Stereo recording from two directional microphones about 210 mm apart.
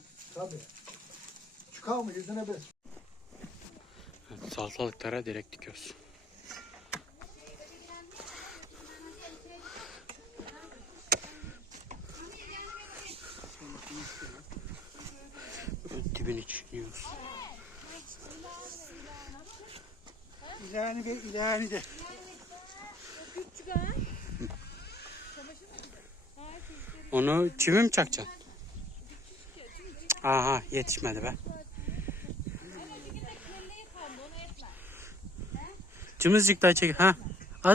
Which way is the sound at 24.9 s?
50° left (ahead or behind).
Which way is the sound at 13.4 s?
15° right (ahead or behind).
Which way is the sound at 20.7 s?
35° left (ahead or behind).